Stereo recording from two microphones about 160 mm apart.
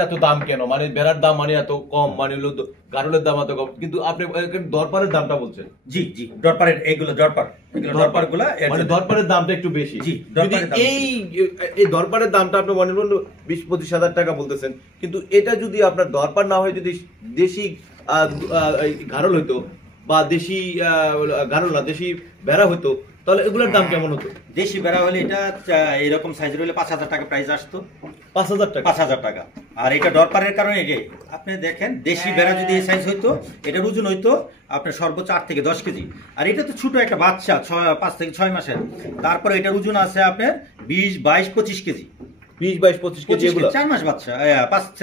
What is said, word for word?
এত দাম কেন, মানে বেড়ার দাম মানে এত কম, মানে হলো গারলের দাম এত কম, কিন্তু আপনি দরপারের দামটা বলছেন। জি জি, দরপারের এইগুলো দরপার দরপারগুলো মানে দরপারের দামটা একটু বেশি। জি, এই এই দরপারের দামটা আপনি মনে করুন বিশ পঁচিশ হাজার টাকা বলতেছেন, কিন্তু এটা যদি আপনার দরপার না হয়, যদি দেশি গারল হইতো বা দেশি গারল না দেশি বেড়া হইতো, তাহলে এগুলোর দাম কেমন হতো? দেশি বেড়া হলে এটা এরকম সাইজের হলে পাঁচ হাজার টাকা প্রাইস আসতো। পাঁচ হাজার টাকা পাঁচ হাজার টাকা আর এটা দরপারের কারণে এটাই আপনি দেখেন, দেশি বেড়া যদি এই সাইজ হইতো, এটার ওজন হইতো আপনার সর্বোচ্চ আট থেকে দশ কেজি। আর এটা তো ছোট একটা বাচ্চা, ছয় পাঁচ থেকে ছয় মাসের, তারপরে এটার ওজন আছে আপনার বিশ বাইশ পঁচিশ কেজি। বিশ বাইশ পঁচিশ কেজি চার মাস বাচ্চা, পাঁচ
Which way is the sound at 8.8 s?
45° left (ahead or behind).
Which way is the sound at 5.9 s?
85° left.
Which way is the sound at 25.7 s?
90° left.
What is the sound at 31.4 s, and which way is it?
A man's voice, 90° left.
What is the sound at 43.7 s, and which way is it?
A man's voice, 90° left.